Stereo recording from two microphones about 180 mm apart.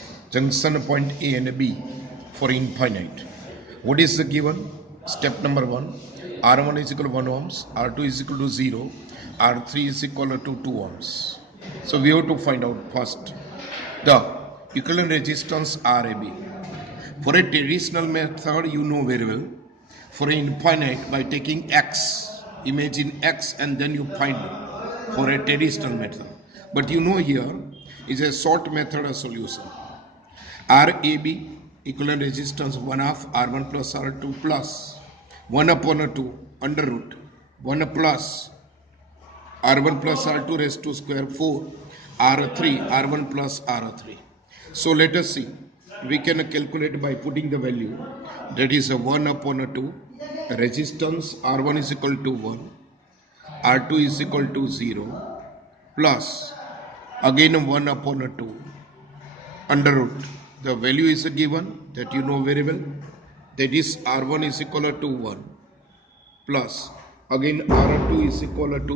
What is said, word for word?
junction point A and B for infinite. What is the given? Step number one, R one is equal to one ohms, R two is equal to zero, R three is equal to two ohms. So we have to find out first the equivalent resistance R A B. For a traditional method, you know very well. For an infinite, by taking X, imagine X and then you find it for a traditional method. But you know here is a short method of solution. R A B equivalent resistance one half R one plus R two plus one upon two under root one plus R one plus R two raised to square four R three R one plus R three. So let us see. We can calculate by putting the value, that is a one upon two, resistance R one is equal to one, R two is equal to zero, plus again one upon two, under root. The value is given, that you know very well, that is R one is equal to one, plus again R two is equal to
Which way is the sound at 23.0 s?
60° right (ahead or behind).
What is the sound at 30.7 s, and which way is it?
A man's voice, 60° right (ahead or behind).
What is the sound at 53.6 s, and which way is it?
A man's voice, 65° right (ahead or behind).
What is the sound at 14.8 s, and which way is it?
A man's voice, 65° right (ahead or behind).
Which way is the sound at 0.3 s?
65° right (ahead or behind).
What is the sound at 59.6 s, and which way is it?
A man's voice, 65° right (ahead or behind).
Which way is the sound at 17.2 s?
65° right (ahead or behind).